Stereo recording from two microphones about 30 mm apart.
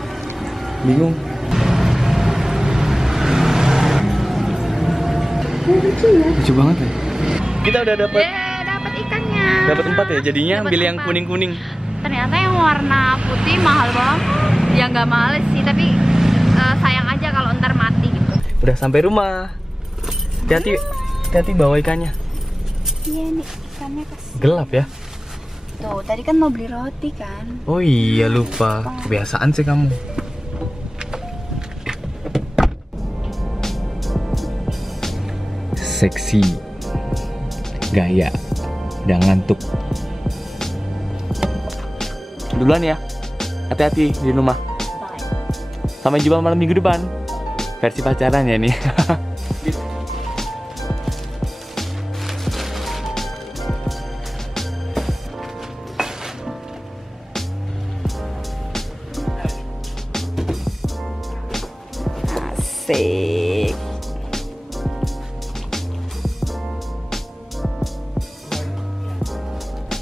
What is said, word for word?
Bingung. Lucu ya. Lucu banget ya. Kita udah dapat. Yeah, dapat ikannya. Dapat empat ya. Jadinya dapet ambil yang kuning-kuning. Ternyata yang warna putih mahal banget. Ya nggak mahal sih, tapi uh, sayang aja kalau ntar mati gitu. Udah sampai rumah. Hati-hati, hati-hati bawa ikannya. Iya nih ikannya kesini. Gelap ya. Tuh tadi kan mau beli roti kan. Oh iya lupa. Kebiasaan sih kamu. Seksi, gaya, udah ngantuk. Duluan ya, hati-hati di rumah. Sampai jumpa malam minggu depan. Versi pacaran ya nih. Asik.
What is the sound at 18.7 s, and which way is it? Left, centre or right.
Speech, centre.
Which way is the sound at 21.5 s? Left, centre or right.
Centre.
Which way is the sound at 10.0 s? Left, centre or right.
Right.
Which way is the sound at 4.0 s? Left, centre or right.
Centre.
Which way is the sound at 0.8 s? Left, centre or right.
Centre.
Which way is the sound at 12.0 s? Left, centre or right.
Centre.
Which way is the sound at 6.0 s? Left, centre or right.
Centre.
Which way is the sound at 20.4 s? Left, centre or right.
Centre.